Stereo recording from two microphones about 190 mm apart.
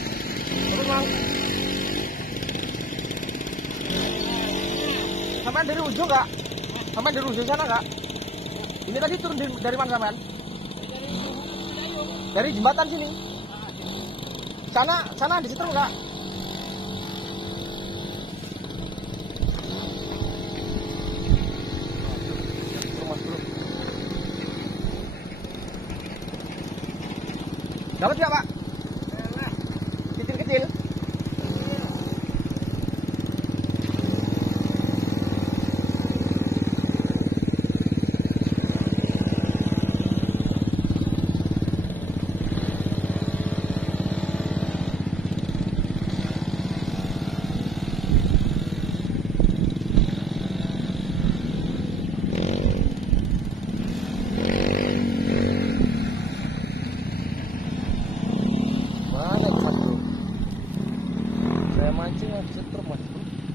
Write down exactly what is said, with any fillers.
Sampai dari ujung kak? Sampai dari ujung sana kak? Ini tadi turun dari, dari mana sampean? Dari jembatan sini. Sana, sana disetrum kak? Dapat ya pak? Kecil-kecil. Mancing setrum mas.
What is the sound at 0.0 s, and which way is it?
Chainsaw, 50° left (ahead or behind).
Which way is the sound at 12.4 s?
15° right (ahead or behind).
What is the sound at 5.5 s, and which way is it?
Speech, 15° right (ahead or behind).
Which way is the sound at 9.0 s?
15° right (ahead or behind).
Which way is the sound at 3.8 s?
40° left (ahead or behind).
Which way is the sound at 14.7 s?
15° right (ahead or behind).